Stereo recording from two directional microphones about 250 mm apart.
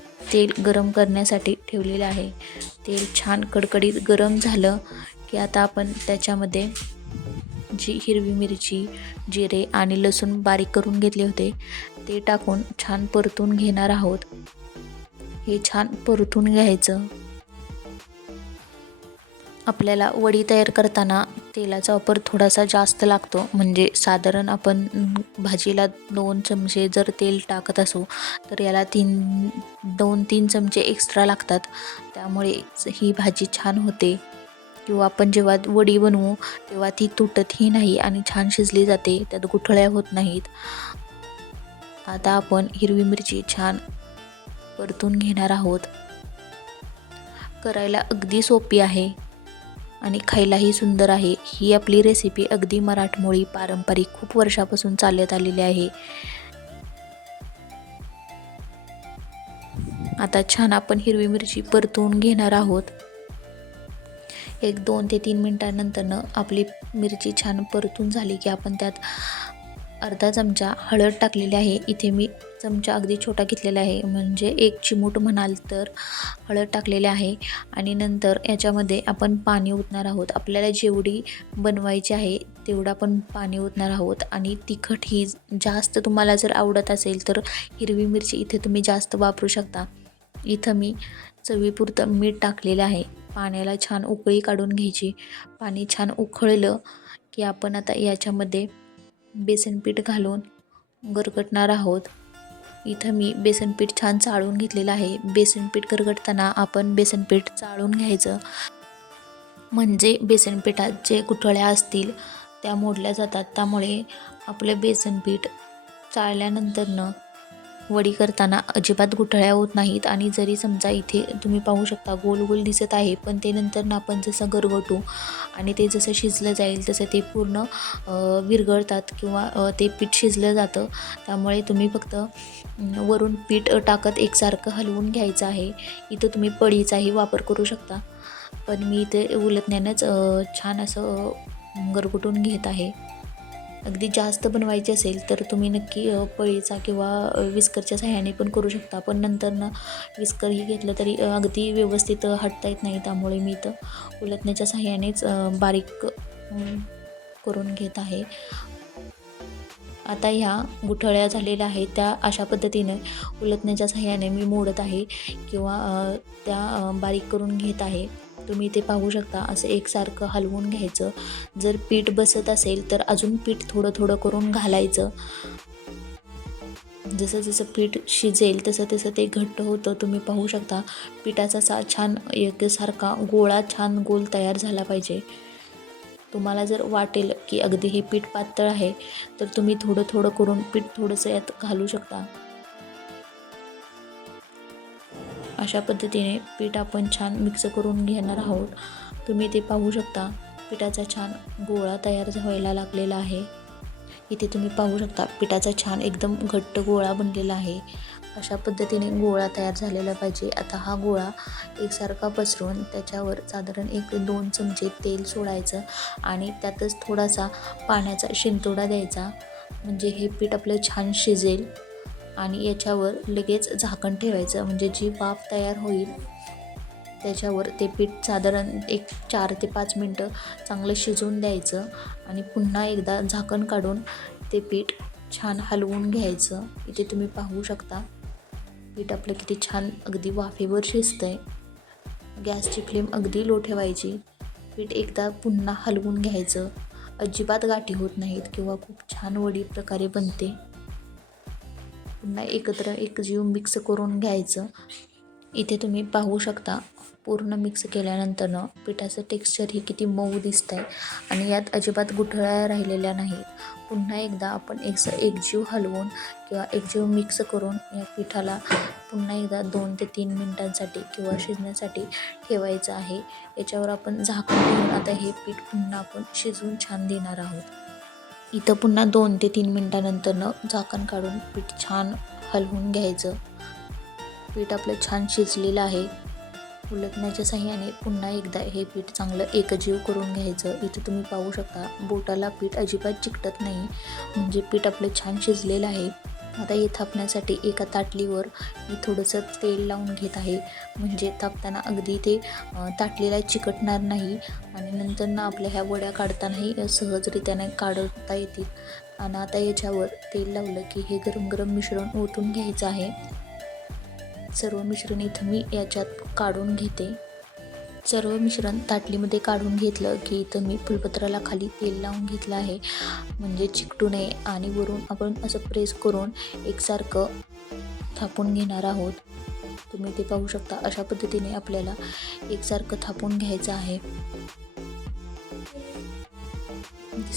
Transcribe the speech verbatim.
तेल गरम करण्यासाठी ठेवलेलं आहे. तेल छान कडकडीत गरम झालं की आता आपण त्याच्यामध्ये जी हिरवी मिरची, जिरे आणि लसूण बारीक करून घेतले होते ते टाकून छान परतून घेणार आहोत. हे छान परतून घ्यायचं. आपल्याला वडी तयार करताना तेलाचा वापर थोडासा जास्त लागतो. म्हणजे साधारण आपण भाजीला दोन चमचे जर तेल टाकत असू तर याला तीन दोन तीन चमचे एक्स्ट्रा लागतात. त्यामुळे ही भाजी छान होते. किंवा आपण जेव्हा वडी बनवू तेव्हा ती तुटतही नाही आणि छान शिजली जाते, त्यात गुठळ्या होत नाहीत. आता आपण हिरवी मिरची छान परतून घेणार आहोत. करायला अगदी सोपी आहे आणि खायलाही सुंदर आहे. ही आपली रेसिपी अगदी मराठमोळी पारंपरिक खूप वर्षापासून चालत आलेली आहे. आता छान आपण हिरवी मिरची परतून घेणार आहोत. एक दोन ते तीन मिनटानंतर आपली मिरची छान परतून झाली की आपण त्यात अर्धा चमचा हळद टाकलेली आहे. इथे मी चमचा अगदी छोटा घेतलेला आहे, म्हणजे एक चिमूट म्हणाल तर हळद टाकलेले आहे. आणि नंतर याच्यामध्ये आपण पाणी ओतणार आहोत. आपल्याला जेवढी बनवायची आहे तेवढं आपण पाणी ओतणार आहोत. आणि तिखट ही जास्त तुम्हाला जर आवडत असेल तर हिरवी मिरची इथे तुम्ही जास्त वापरू शकता. इथं मी चवीपुरतं मीठ टाकलेलं आहे. पाण्याला छान उकळी काढून घ्यायची. पाणी छान उकळलं की आपण आता याच्यामध्ये बेसन पीठ घालून गरगटणार आहोत. इथं मी बेसन पीठ छान चाळून घेतलेलं आहे. बेसन पीठ गरगटताना आपण बेसन पीठ चाळून घ्यायचं, म्हणजे बेसन पिठात जे गुठळ्या असतील त्या मोडल्या जातात. त्यामुळे आपलं बेसन पीठ चाळल्यानंतरनं वडी करताना अजिबात गुठळ्या होत नाहीत. आणि जरी समजा इथे तुम्ही पाहू शकता गोल गोल दिसत आहे, पण ते नंतर आपण जसं गरगटू आणि ते जसं शिजलं जाईल तसं ते पूर्ण विरघळतात किंवा ते पीठ शिजलं जातं. त्यामुळे तुम्ही फक्त वरून पीठ टाकत एकसारखं हलवून घ्यायचं आहे. इथं तुम्ही पळीचाही वापर करू शकता, पण मी इथे उलटण्यानंच छान असं गरगटून घेत आहे. अगदी जास्त बनवायचे असेल तर तुम्ही नक्की पळीचा किंवा विस्करच्या सहाय्याने पण करू शकता, पण नंतर ना विस्करही घेतलं तरी अगदी व्यवस्थित हटता येत नाही. त्यामुळे मी इथं उलटण्याच्या सहाय्यानेच बारीक करून घेत आहे. आता ह्या गुठळ्या झालेल्या आहेत त्या अशा पद्धतीने उलटण्याच्या सहाय्याने मी मोडत आहे किंवा त्या बारीक करून घेत आहे. तुम्ही इथे पाहू शकता असं एकसारखं हलवून घ्यायचं. जर पीठ बसत असेल तर अजून पीठ थोडं थोडं करून घालायचं. जसं जसं पीठ शिजेल तसं तसं ते घट्ट होतं. तुम्ही पाहू शकता पिठाचा सा छान एकसारखा गोळा छान गोल तयार झाला पाहिजे. तुम्हाला जर वाटेल की अगदी हे पीठ पातळ आहे तर तुम्ही थोडं थोडं करून पीठ थोडंसं यात घालू शकता। अशा पद्धतीने पीठ आपण छान मिक्स करून घेणार आहोत। तुम्ही ते पाहू शकता पिठाचा छान गोळा तयार व्हायला लागलेला आहे। इथे तुम्ही पाहू शकता पिठाचा छान एकदम घट्ट गोळा बनलेला आहे। अशा पद्धतीने गोळा तयार झालेला पाहिजे। आता हा गोळा एकसारखा पसरून त्याच्यावर साधारण एक दोन चमचे तेल सोडायचं आणि त्यातच थोडासा पाण्याचा शिंतोडा द्यायचा, म्हणजे हे पीठ आपलं छान शिजेल। आणि याच्यावर लगेच झाकण ठेवायचं, म्हणजे जी वाफ तयार होईल त्याच्यावर ते पीठ साधारण एक चार ते पाच मिनटं चांगलं शिजवून द्यायचं आणि पुन्हा एकदा झाकण काढून ते पीठ छान हलवून घ्यायचं। इथे तुम्ही पाहू शकता पीठ आपलं किती छान अगदी वाफेवर शिजतंय। गॅसची फ्लेम अगदी लो ठेवायची। पीठ एकदा पुन्हा हलवून घ्यायचं, अजिबात गाठी होत नाहीत किंवा खूप छान वडी प्रकारे बनते। पुन्हा एकत्र एकजीव मिक्स करून घ्यायचं। इथे तुम्ही पाहू शकता पूर्ण मिक्स केल्यानंतरनं पिठाचं टेक्स्चर ही किती मऊ दिसतंय आणि यात अजिबात गुठळ्या राहिलेल्या नाहीत। पुन्हा एकदा आपण एक एकजीव हलवून किंवा एकजीव मिक्स करून या पिठाला पुन्हा एकदा दोन ते तीन मिनिटांसाठी किंवा शिजण्यासाठी ठेवायचं आहे। याच्यावर आपण झाकण ठेवून आता हे पीठ पुन्हा आपण शिजवून छान देणार आहोत। इथं पुन्हा दोन ते तीन मिनिटानंतरनं झाकण काढून पीठ छान हलवून घ्यायचं। पीठ आपलं छान शिजलेलं आहे। उलटण्याच्या साहाय्याने पुन्हा एकदा हे पीठ चांगलं एकजीव करून घ्यायचं। इथे तुम्ही पाहू शकता बोटाला पीठ अजिबात चिकटत नाही, म्हणजे पीठ आपलं छान शिजलेलं आहे। आता हे थापण्यासाठी एका ताटलीवर मी थोडंसं तेल लावून घेत आहे, म्हणजे थापताना अगदी ते ताटलीला चिकटणार नाही आणि नंतर ना आपल्या ह्या वड्या काढतानाही सहजरित्याने काढता येतील। आणि आता याच्यावर तेल लावलं की हे गरम गरम मिश्रण ओतून घ्यायचं आहे। सर्व मिश्रण इथं मी याच्यात काढून घेते। सर्व मिश्रण ताटलीमध्ये काढून घेतलं की इथं मी फुलपत्राला खाली तेल लावून घेतलं आहे, म्हणजे चिकटू नये आणि वरून आपण असं प्रेस करून एकसारखं थापून घेणार आहोत। तुम्ही ते पाहू शकता अशा पद्धतीने आपल्याला एकसारखं थापून घ्यायचं आहे।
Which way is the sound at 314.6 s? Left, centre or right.
Centre.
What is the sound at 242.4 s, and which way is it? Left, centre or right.
Speech, left.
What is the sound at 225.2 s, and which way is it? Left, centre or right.
Speech, centre.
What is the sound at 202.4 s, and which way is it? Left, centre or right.
Speech, left.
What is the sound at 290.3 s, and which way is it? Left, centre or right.
Speech, centre.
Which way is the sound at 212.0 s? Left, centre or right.
Centre.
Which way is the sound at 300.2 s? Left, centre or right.
Centre.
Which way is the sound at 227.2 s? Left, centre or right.
Centre.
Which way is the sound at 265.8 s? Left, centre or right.
Centre.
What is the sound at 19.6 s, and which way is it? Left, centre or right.
Speech, left.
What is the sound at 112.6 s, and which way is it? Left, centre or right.
Speech, left.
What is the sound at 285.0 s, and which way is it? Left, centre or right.
Speech, centre.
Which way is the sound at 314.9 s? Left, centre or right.
Centre.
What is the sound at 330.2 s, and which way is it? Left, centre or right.
A woman's voice, centre.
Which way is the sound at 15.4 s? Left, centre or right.
Left.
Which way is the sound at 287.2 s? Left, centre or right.
Centre.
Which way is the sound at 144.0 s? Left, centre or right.
Left.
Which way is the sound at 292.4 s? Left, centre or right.
Centre.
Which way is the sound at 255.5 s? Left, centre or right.
Left.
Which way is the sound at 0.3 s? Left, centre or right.
Left.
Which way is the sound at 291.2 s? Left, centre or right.
Centre.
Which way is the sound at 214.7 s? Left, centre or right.
Centre.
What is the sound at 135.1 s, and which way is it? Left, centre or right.
Speech, left.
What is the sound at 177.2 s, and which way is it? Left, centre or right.
A woman's voice, left.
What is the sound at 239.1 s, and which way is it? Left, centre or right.
Speech, left.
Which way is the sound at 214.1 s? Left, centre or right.
Centre.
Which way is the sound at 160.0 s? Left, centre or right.
Left.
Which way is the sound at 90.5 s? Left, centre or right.
Left.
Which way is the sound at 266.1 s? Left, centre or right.
Centre.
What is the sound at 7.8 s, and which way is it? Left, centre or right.
Speech, left.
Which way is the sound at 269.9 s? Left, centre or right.
Centre.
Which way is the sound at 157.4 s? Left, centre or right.
Left.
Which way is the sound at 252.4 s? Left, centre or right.
Left.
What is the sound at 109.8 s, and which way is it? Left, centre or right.
Speech, left.